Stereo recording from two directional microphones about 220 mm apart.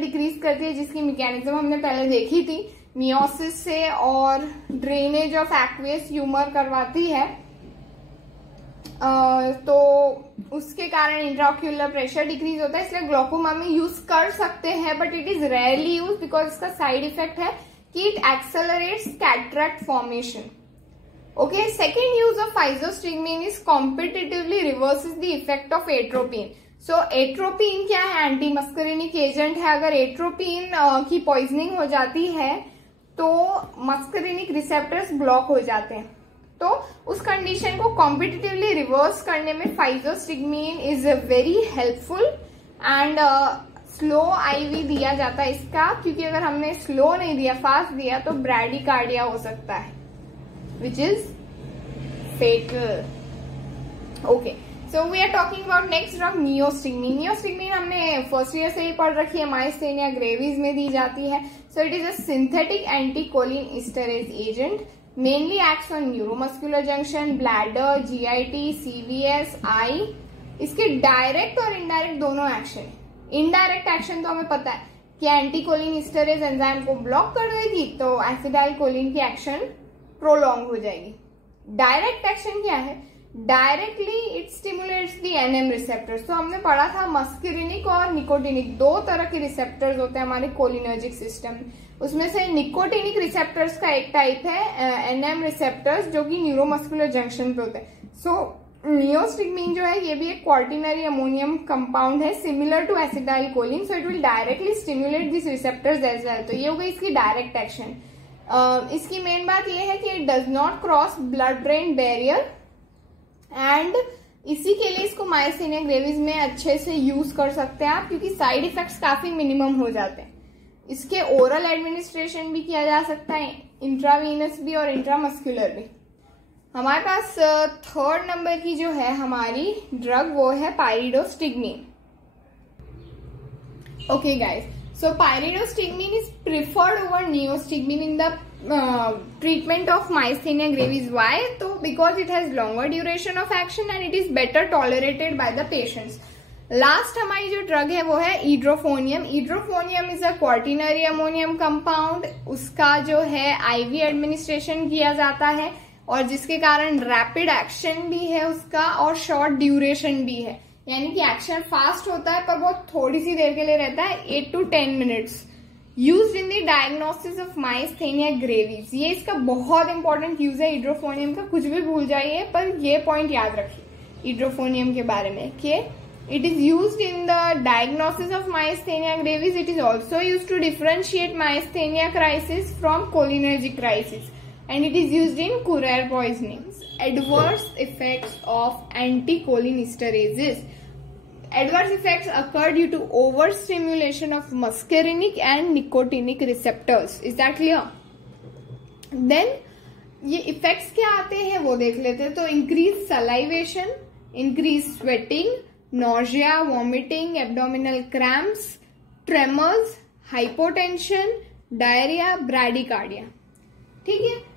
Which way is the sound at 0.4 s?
15° right (ahead or behind).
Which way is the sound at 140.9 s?
Centre (ahead or behind).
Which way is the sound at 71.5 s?
15° right (ahead or behind).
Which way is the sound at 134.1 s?
15° left (ahead or behind).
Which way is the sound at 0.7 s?
Centre (ahead or behind).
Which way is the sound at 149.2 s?
15° left (ahead or behind).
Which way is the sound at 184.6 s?
5° left (ahead or behind).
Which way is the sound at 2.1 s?
Centre (ahead or behind).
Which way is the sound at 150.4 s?
Centre (ahead or behind).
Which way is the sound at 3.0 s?
15° right (ahead or behind).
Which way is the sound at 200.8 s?
Centre (ahead or behind).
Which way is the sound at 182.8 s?
15° left (ahead or behind).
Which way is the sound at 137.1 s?
15° left (ahead or behind).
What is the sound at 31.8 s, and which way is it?
A woman's voice, 10° right (ahead or behind).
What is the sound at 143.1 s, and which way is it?
A woman's voice, centre (ahead or behind).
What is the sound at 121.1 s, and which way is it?
A woman's voice, 15° right (ahead or behind).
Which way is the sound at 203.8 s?
40° left (ahead or behind).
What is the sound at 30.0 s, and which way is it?
A woman's voice, centre (ahead or behind).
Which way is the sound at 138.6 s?
15° left (ahead or behind).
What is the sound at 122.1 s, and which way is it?
A woman's voice, 15° right (ahead or behind).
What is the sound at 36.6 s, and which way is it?
A woman's voice, centre (ahead or behind).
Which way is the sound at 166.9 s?
Centre (ahead or behind).